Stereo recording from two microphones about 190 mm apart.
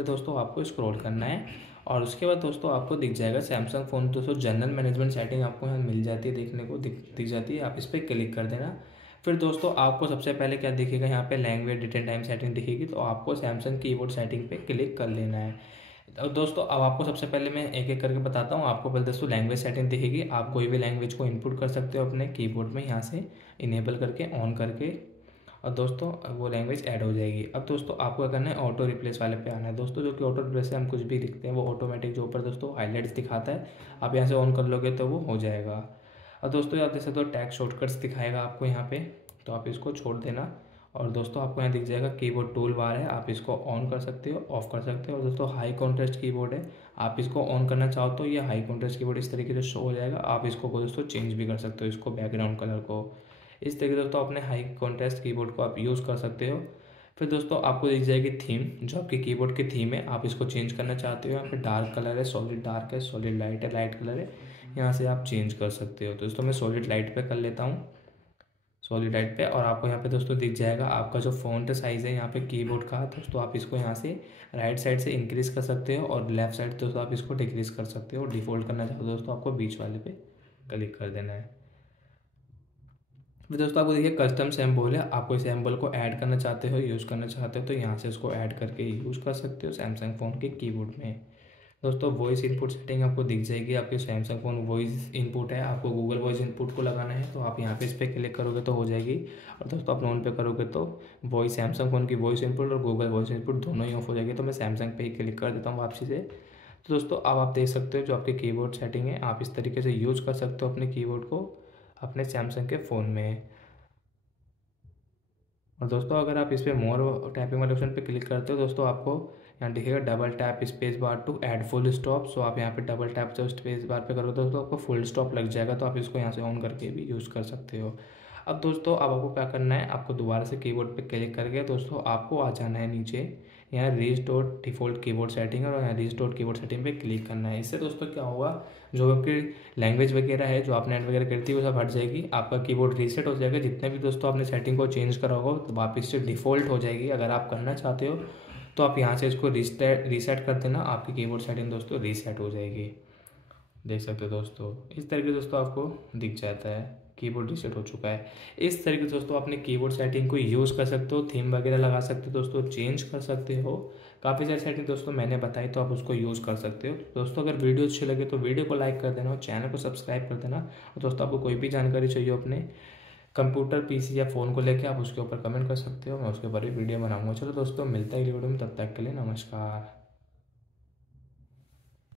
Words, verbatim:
दोस्तों आपको स्क्रॉल करना है और उसके बाद दोस्तों आपको दिख जाएगा सैमसंग फ़ोन। दोस्तों जनरल मैनेजमेंट सेटिंग आपको यहाँ मिल जाती है, देखने को दिख दिख जाती है। आप इस पर क्लिक कर देना। फिर दोस्तों आपको सबसे पहले क्या दिखेगा, यहाँ पे language date and time setting दिखेगी, तो आपको सैमसंग कीबोर्ड सेटिंग पे क्लिक कर लेना है। और दोस्तों अब आपको सबसे पहले मैं एक एक करके बताता हूँ। आपको पहले दोस्तों लैंग्वेज सेटिंग दिखेगी, आप कोई भी लैंग्वेज को इनपुट कर सकते हो अपने कीबोर्ड में, यहाँ से इनेबल करके ऑन करके, और दोस्तों वो लैंग्वेज ऐड हो जाएगी। अब दोस्तों आपको क्या करना है, ऑटो रिप्लेस वाले पे आना है दोस्तों, जो कि ऑटो रिप्लेस से हम कुछ भी लिखते हैं वो ऑटोमेटिक जो ऊपर दोस्तों हाईलाइट्स दिखाता है, आप यहाँ से ऑन कर लोगे तो वो हो जाएगा। और दोस्तों आप जैसे तो टैग शॉर्टकट्स दिखाएगा आपको यहाँ पे, तो आप इसको छोड़ देना। और दोस्तों आपको यहाँ दिख जाएगा कीबोर्ड टूल बार है, आप इसको ऑन कर सकते हो, ऑफ कर सकते हो। और दोस्तों हाई कॉन्ट्रास्ट कीबोर्ड है, आप इसको ऑन करना चाहो तो ये हाई कॉन्ट्रास्ट कीबोर्ड इस तरीके से शो हो जाएगा। आप इसको दोस्तों चेंज भी कर सकते हो, इसको बैकग्राउंड कलर को इस तरीके से दोस्तों अपने हाई कॉन्ट्रास्ट कीबोर्ड को आप यूज़ कर सकते हो। फिर दोस्तों आपको दिख जाएगी थीम, जो आपके कीबोर्ड की थीम है, आप इसको चेंज करना चाहते हो। यहाँ पे डार्क कलर है, सॉलिड डार्क है, सॉलिड लाइट है, लाइट कलर है, यहाँ से आप चेंज कर सकते हो। तो दोस्तों मैं सॉलिड लाइट पे कर लेता हूँ, सॉलिड लाइट पे। और आपको यहाँ पे दोस्तों दिख जाएगा आपका जो फ़ॉन्ट साइज़ है यहाँ पे कीबोर्ड का, दोस्तों आप इसको यहाँ से राइट साइड से इंक्रीज कर सकते हो और लेफ्ट साइड दोस्तों आप इसको डिक्रीज कर सकते हो। डिफ़ॉल्ट करना चाहो दोस्तों आपको बीच वाले पे क्लिक कर देना है। फिर दोस्तों आपको देखिए कस्टम सिंबल है, आप कोई सिंबल को ऐड करना चाहते हो, यूज़ करना चाहते हो तो यहाँ से इसको ऐड करके यूज़ कर सकते हो सैमसंग फ़ोन के कीबोर्ड में। दोस्तों वॉइस इनपुट सेटिंग आपको दिख जाएगी, आपके सैमसंग फ़ोन वॉइस इनपुट है, आपको गूगल वॉइस इनपुट को लगाना है, तो आप यहाँ पे इस पर क्लिक करोगे तो हो जाएगी। और दोस्तों आप ऑन पे करोगे तो वॉइस सैमसंग फ़ोन की वॉइस इनपुट और गूगल वॉइस इनपुट दोनों ही ऑफ हो जाएगी। तो मैं सैमसंग पे ही क्लिक कर देता हूँ वापसी से। तो दोस्तों अब आप देख सकते हो जो आपके कीबोर्ड सेटिंग है, आप इस तरीके से यूज़ कर सकते हो अपने कीबोर्ड को अपने सैमसंग के फ़ोन में। और दोस्तों अगर आप इस पर मोर टैपिंग वाले ऑप्शन पे क्लिक करते हो दोस्तों आपको यहाँ दिखेगा double tap space bar to add full stop. सो आप यहाँ पे डबल टैप जो स्पेस बार पे करोगे दोस्तों आपको फुल स्टॉप लग जाएगा, तो आप इसको यहाँ से ऑन करके भी यूज़ कर सकते हो। अब दोस्तों अब आपको क्या करना है, आपको दोबारा से कीबोर्ड पे क्लिक करके दोस्तों आपको आ जाना है नीचे, यहाँ रिस्टोर डिफ़ॉल्ट कीबोर्ड सेटिंग और यहाँ रिस्टोर कीबोर्ड सेटिंग पे क्लिक करना है। इससे दोस्तों क्या होगा, जो आपकी लैंग्वेज वगैरह है जो आपने ऐड वगैरह करती है वो सब हट जाएगी, आपका कीबोर्ड रीसेट हो जाएगा। जितने भी दोस्तों आपने सेटिंग को चेंज करा होगा तो वापस से डिफ़ॉल्ट हो जाएगी। अगर आप करना चाहते हो तो आप यहाँ से इसको रीसेट रीसेट कर देना, आपकी कीबोर्ड सेटिंग दोस्तों रीसेट हो जाएगी। देख सकते हो दोस्तों इस तरीके से दोस्तों आपको दिख जाता है कीबोर्ड रीसेट हो चुका है। इस तरीके से दोस्तों अपने कीबोर्ड सेटिंग को यूज़ कर सकते हो, थीम वगैरह लगा सकते हो दोस्तों, चेंज कर सकते हो। काफ़ी सारी सेटिंग दोस्तों मैंने बताई, तो आप उसको यूज़ कर सकते हो। दोस्तों अगर वीडियो अच्छी लगे तो वीडियो को लाइक कर देना और चैनल को सब्सक्राइब कर देना। और दोस्तों आपको कोई भी जानकारी चाहिए अपने कंप्यूटर पीसी या फ़ोन को लेकर, आप उसके ऊपर कमेंट कर सकते हो, मैं उसके ऊपर भी वीडियो बनाऊँगा। चलो दोस्तों मिलता है अगली वीडियो में, तब तक के लिए नमस्कार।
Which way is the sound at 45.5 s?
35° left (ahead or behind).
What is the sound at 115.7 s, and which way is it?
Speech, 40° left (ahead or behind).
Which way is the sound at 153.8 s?
30° left (ahead or behind).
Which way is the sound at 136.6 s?
35° left (ahead or behind).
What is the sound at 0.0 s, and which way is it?
Speech, 35° left (ahead or behind).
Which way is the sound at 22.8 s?
35° left (ahead or behind).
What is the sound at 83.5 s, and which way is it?
Speech, 40° left (ahead or behind).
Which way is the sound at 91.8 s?
40° left (ahead or behind).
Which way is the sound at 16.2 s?
35° left (ahead or behind).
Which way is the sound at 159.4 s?
40° left (ahead or behind).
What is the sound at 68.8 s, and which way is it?
Speech, 40° left (ahead or behind).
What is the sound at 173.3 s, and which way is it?
Speech, 30° left (ahead or behind).